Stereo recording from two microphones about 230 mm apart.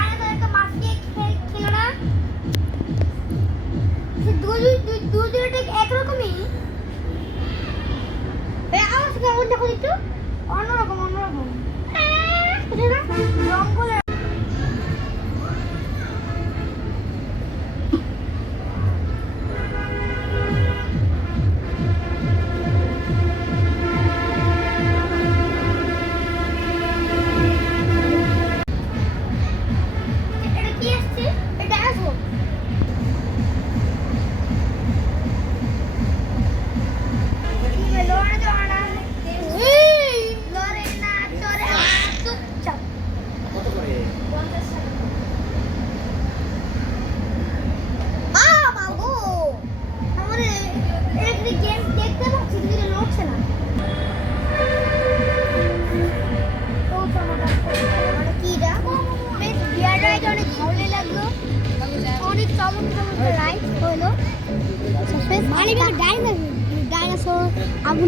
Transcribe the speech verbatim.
একরকমই আওয়াজ কেমন দেখো একটু অন্যরকম অন্যরকম রং করে Money, but dinosaur. Dinosaur.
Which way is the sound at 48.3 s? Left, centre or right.
Centre.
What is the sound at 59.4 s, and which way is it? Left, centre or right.
Children playing, centre.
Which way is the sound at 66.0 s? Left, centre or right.
Right.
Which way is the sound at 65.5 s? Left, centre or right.
Right.